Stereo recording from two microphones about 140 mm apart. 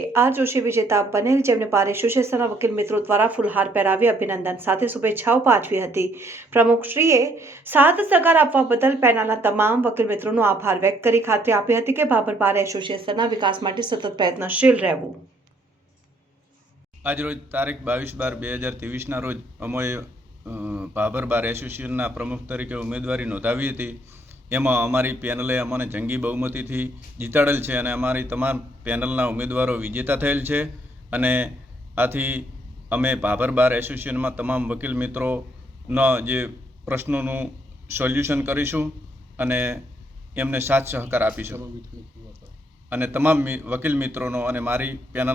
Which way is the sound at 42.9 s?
15° right (ahead or behind).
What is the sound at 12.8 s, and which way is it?
Speech, 35° right (ahead or behind).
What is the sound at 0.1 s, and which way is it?
A woman's voice, 15° right (ahead or behind).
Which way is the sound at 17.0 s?
15° right (ahead or behind).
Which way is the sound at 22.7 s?
10° right (ahead or behind).